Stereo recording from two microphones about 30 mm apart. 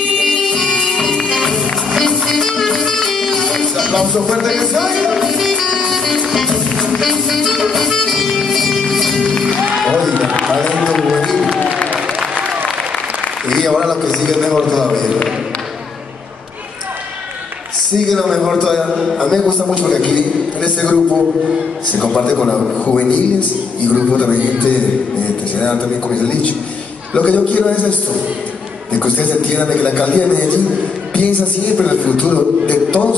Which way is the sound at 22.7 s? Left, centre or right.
Left.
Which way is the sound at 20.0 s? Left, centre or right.
Left.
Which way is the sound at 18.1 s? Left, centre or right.
Centre.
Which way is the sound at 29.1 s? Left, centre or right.
Left.